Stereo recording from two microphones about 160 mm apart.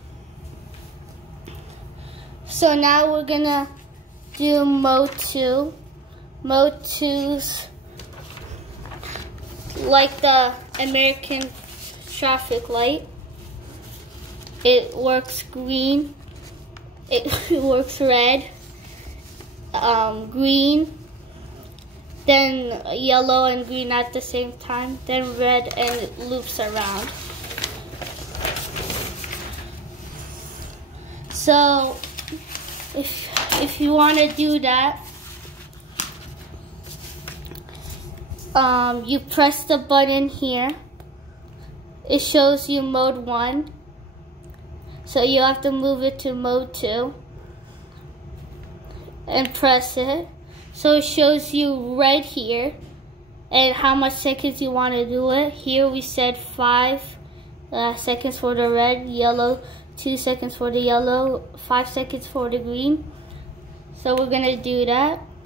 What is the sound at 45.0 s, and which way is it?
A woman's voice, 30° right (ahead or behind).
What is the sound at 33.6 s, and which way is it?
Speech, 40° right (ahead or behind).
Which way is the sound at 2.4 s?
45° right (ahead or behind).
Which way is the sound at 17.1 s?
35° right (ahead or behind).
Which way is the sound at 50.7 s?
40° right (ahead or behind).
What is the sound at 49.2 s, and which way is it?
A woman's voice, 30° right (ahead or behind).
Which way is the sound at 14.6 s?
40° right (ahead or behind).